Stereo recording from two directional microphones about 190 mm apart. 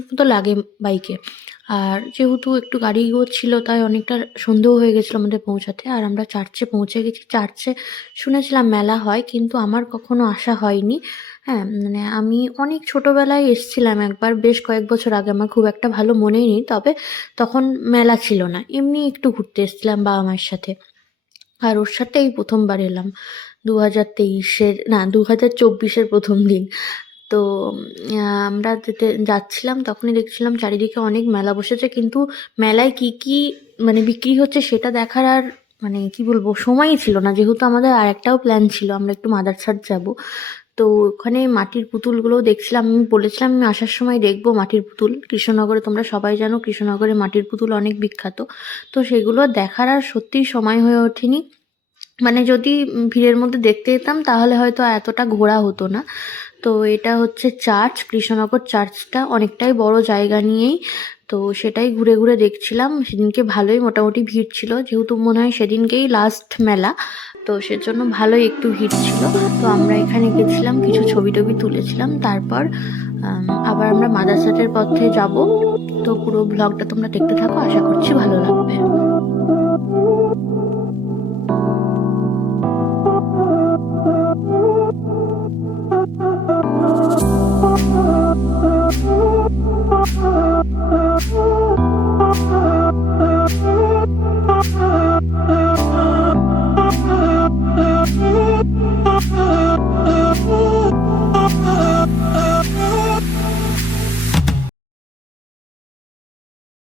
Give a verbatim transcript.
মতো লাগে বাইকে। আর যেহেতু একটু গাড়ি এগোচ্ছিল তাই অনেকটা সন্ধেও হয়ে গেছিলো আমাদের পৌঁছাতে। আর আমরা চার্চে পৌঁছে গেছি। চার্চে শুনেছিলাম মেলা হয়, কিন্তু আমার কখনো আসা হয়নি। হ্যাঁ, মানে আমি অনেক ছোটোবেলায় এসেছিলাম একবার, বেশ কয়েক বছর আগে, আমার খুব একটা ভালো মনেই নেই, তবে তখন মেলা ছিল না, এমনি একটু ঘুরতে এসেছিলাম বাবা মায়ের সাথে। আর ওর সাথে এই প্রথমবার এলাম দু হাজার তেইশের না দু হাজার চব্বিশের প্রথম দিন। তো আমরা যেতে যাচ্ছিলাম তখনই দেখছিলাম চারিদিকে অনেক মেলা বসেছে, কিন্তু মেলায় কি কি মানে বিক্রি হচ্ছে সেটা দেখার আর মানে কি বলবো সময়ই ছিল না, যেহেতু আমাদের আর একটাও প্ল্যান ছিল, আমরা একটু মাদারসাট যাব। তো ওখানে মাটির পুতুলগুলোও দেখছিলাম। আমি বলেছিলাম আমি আসার সময় দেখবো মাটির পুতুল। কৃষ্ণনগরে তোমরা সবাই জানো কৃষ্ণনগরে মাটির পুতুল অনেক বিখ্যাত, তো সেগুলো দেখার আর সত্যিই সময় হয়ে ওঠেনি। মানে যদি ভিড়ের মধ্যে দেখতে যেতাম তাহলে হয়তো এতটা ঘোরা হতো না। তো এটা হচ্ছে চার্চ, কৃষ্ণনগর চার্চটা অনেকটাই বড় জায়গা নিয়েই, তো সেটাই ঘুরে ঘুরে দেখছিলাম। সেদিনকে ভালোই মোটামুটি ভিড় ছিল, যেহেতু মনে হয় সেদিনকেই লাস্ট মেলা, তো সেজন্য ভালোই একটু ভিড় ছিল। তো আমরা এখানে গেছিলাম, কিছু ছবি টবি তুলেছিলাম, তারপর আবার আমরা মাদারসাটের পথে যাব। তো পুরো ব্লগটা তোমরা দেখতে থাকো, আশা করছি ভালো লাগবে।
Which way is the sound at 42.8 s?
15° left (ahead or behind).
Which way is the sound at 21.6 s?
20° left (ahead or behind).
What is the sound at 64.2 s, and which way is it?
A woman's voice, 15° left (ahead or behind).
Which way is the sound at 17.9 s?
20° left (ahead or behind).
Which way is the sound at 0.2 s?
25° left (ahead or behind).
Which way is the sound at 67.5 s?
5° left (ahead or behind).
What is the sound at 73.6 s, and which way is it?
A woman's voice, 15° left (ahead or behind).